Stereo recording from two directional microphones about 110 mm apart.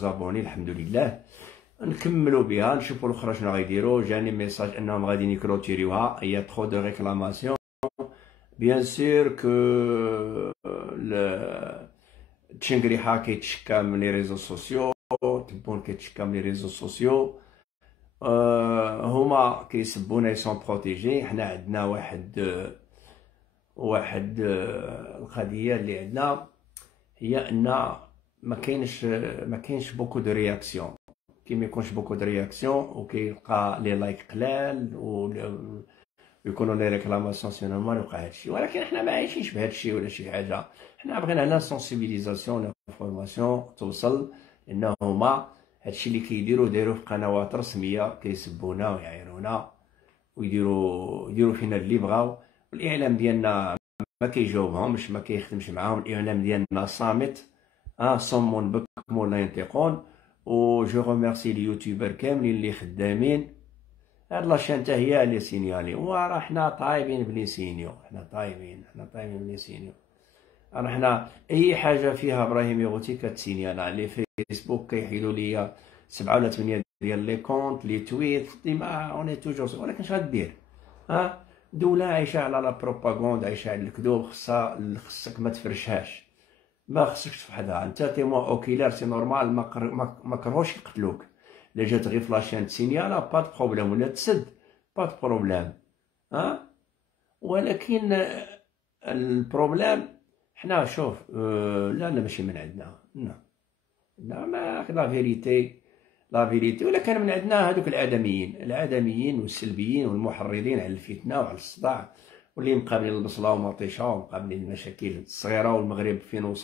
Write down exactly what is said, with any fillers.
زابوني الحمد لله. نكملوا بها نشوفوا الاخرى شنو غيديروا. جاني ميساج انهم غادي يكروتيريوها، هي ترو دو ريكلاماسيون بيان سور كو تشنغريحا كيتشكى من لي ريزو سوسيو، تبون كيتشكى من لي ريزو سوسيو، أه هما كيسبونا يسون بروتيجي. حنا عندنا واحد واحد القضيه اللي عندنا هي ان ما كاينش ما كاينش بوكو دو رياكسيون. كي ما يكونش بوكو دو رياكسيون وكيلقى لي لايك قلال ويكونوا لي ريكلاماسيون سي نورمال يوقع هادشي. ولكن حنا ما عايشينش بهادشي ولا شي حاجه. حنا بغينا هنا سونسيبيليزاسيون انفورماسيون توصل ان هما هادشي اللي كيديروا دايروا في قنوات رسميه كيسبونا ويعايرونا ويديروا يديروا فينا اللي بغاو. الاعلام ديالنا ما كيجاوبهمش، ما كيخدمش معاهم. الاعلام ديالنا صامت، اه صم بكم ولا ينطقون. و جو ريميرسي اليوتيوبر كاملين اللي خدامين. هاد لاشين حتى هي اللي سينيالي. وراه حنا طايبين بلي سينيو، حنا طايبين حنا طايبين بلي سينيو. راه حنا اي حاجه فيها ابراهيم يغوتي كتسينيالا. لي فيسبوك كيحيدوا ليا سبعة ولا ثمانية ديال لي كونط لي تويت ديما اوني توجور. ولكن اش غدير؟ ها دوله عايشه على لا بروباغوند، عايشه على الكذوب. خصها خصك ما تفرشهاش، ما خصكش تفحدها. انت تيمون اوكيلار سي نورمال، ما ما كرهوش يقتلوك. الا جات غير فلاشين تسينيالا با دو بروبليم، ولا تسد با دو بروبليم. ها ولكن البروبليم حنا شوف أه لا لا ماشي من عندنا. لا لا ما لا فيريتي لا فيريتي ولا كان من عندنا هذوك العدميين العدميين والسلبيين والمحرضين على الفتنه وعلى الصداع، واللي مقابلين البصله ومطيشه ومقابلين المشاكل الصغيره. والمغرب فين وصل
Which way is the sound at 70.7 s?
15° left (ahead or behind).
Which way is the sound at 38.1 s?
20° left (ahead or behind).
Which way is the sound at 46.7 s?
20° left (ahead or behind).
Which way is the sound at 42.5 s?
Centre (ahead or behind).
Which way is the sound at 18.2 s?
20° left (ahead or behind).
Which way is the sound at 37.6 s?
10° left (ahead or behind).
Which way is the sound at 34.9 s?
5° left (ahead or behind).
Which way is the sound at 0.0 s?
20° left (ahead or behind).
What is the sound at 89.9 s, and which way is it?
Speech, 5° left (ahead or behind).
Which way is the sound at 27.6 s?
20° left (ahead or behind).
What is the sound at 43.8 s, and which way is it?
Speech, 25° left (ahead or behind).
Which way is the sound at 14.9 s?
Centre (ahead or behind).